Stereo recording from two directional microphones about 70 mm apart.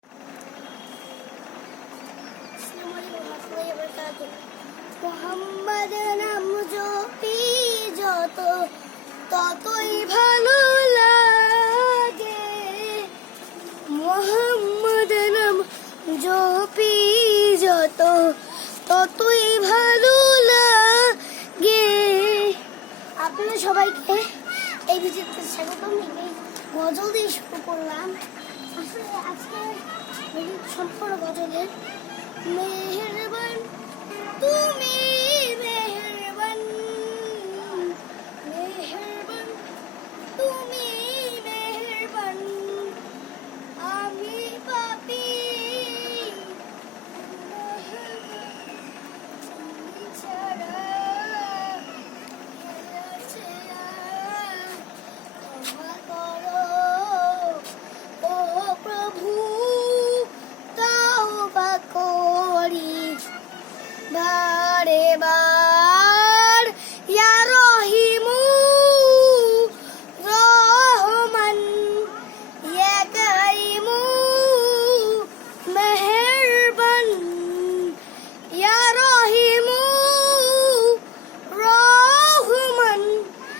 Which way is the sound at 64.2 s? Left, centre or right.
Left.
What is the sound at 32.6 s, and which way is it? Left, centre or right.
Child singing, left.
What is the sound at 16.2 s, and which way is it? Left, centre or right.
Child singing, left.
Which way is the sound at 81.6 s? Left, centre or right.
Left.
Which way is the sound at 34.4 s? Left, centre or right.
Left.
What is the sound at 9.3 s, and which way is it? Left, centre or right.
Child singing, left.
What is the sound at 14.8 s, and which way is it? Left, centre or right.
Music, left.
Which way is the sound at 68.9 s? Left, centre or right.
Left.